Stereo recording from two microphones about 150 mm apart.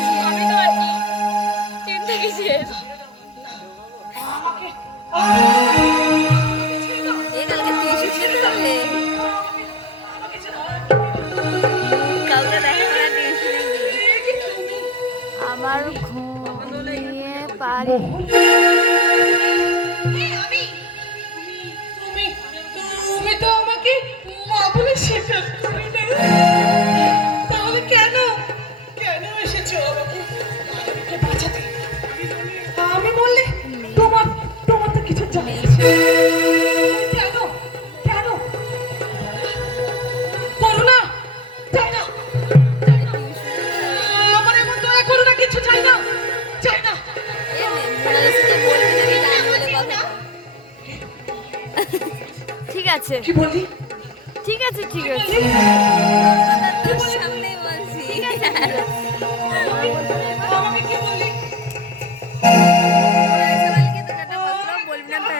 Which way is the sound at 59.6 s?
35° left (ahead or behind).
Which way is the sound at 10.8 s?
35° left (ahead or behind).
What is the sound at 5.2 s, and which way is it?
Music, 35° left (ahead or behind).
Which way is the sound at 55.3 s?
45° left (ahead or behind).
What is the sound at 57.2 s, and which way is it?
Music, 75° left (ahead or behind).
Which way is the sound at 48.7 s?
55° left (ahead or behind).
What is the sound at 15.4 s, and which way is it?
Music, 15° right (ahead or behind).